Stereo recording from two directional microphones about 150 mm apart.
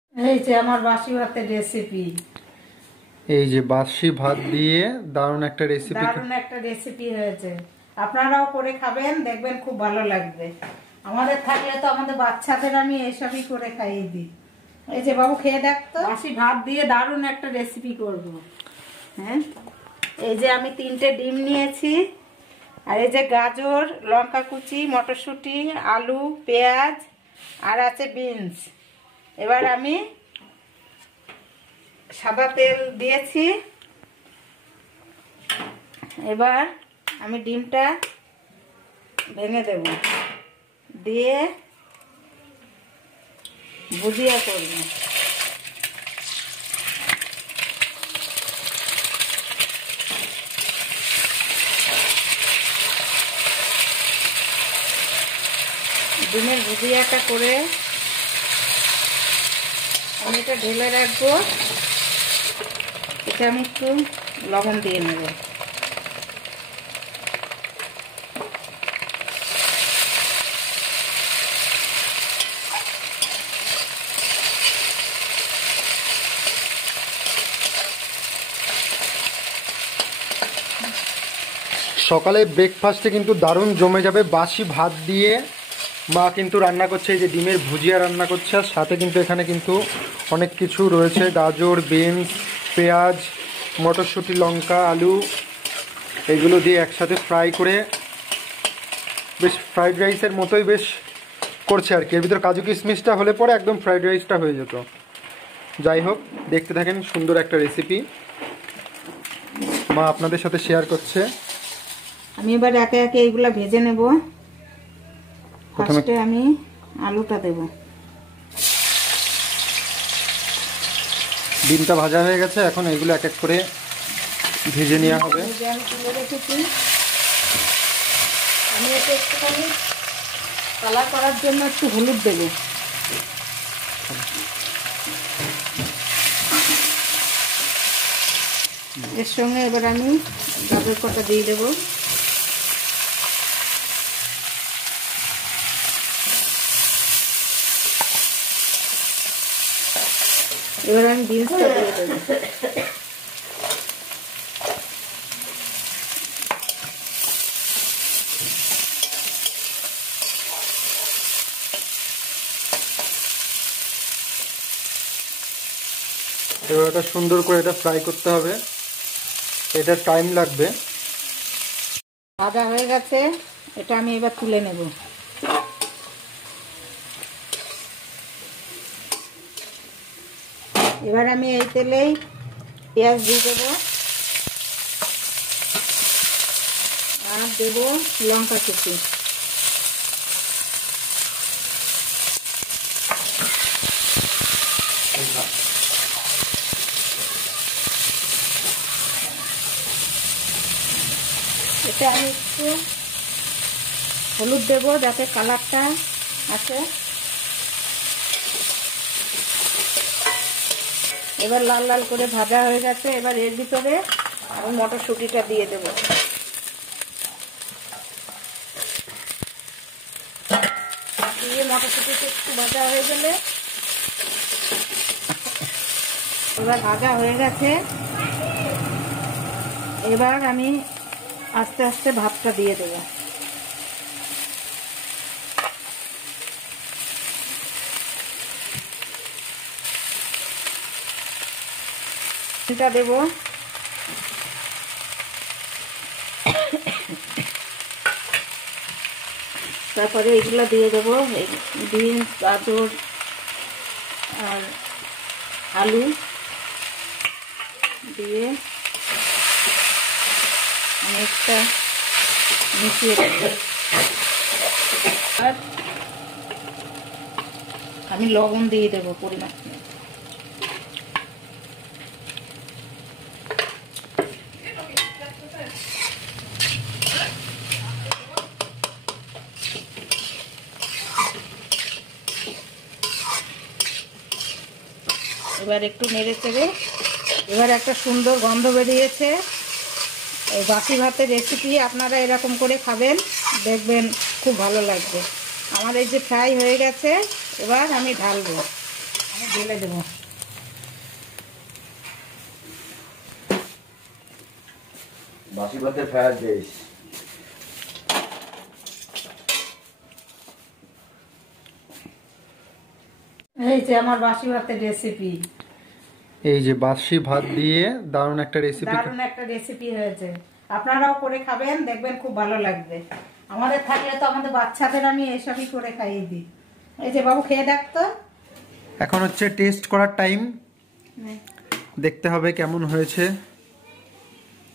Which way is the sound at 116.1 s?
25° right (ahead or behind).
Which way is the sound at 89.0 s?
20° left (ahead or behind).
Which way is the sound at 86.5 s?
10° left (ahead or behind).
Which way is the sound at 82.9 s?
5° right (ahead or behind).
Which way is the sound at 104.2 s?
15° right (ahead or behind).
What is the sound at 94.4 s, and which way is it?
Speech, 5° right (ahead or behind).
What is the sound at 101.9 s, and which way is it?
Speech, centre (ahead or behind).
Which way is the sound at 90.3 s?
5° right (ahead or behind).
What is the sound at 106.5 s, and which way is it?
Speech, 20° left (ahead or behind).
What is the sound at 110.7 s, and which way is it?
Speech, 15° right (ahead or behind).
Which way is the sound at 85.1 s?
20° left (ahead or behind).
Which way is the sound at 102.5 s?
25° left (ahead or behind).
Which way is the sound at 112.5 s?
30° right (ahead or behind).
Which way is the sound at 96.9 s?
10° left (ahead or behind).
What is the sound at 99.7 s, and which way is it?
Stir, 15° left (ahead or behind).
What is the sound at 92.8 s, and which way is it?
Speech, 5° left (ahead or behind).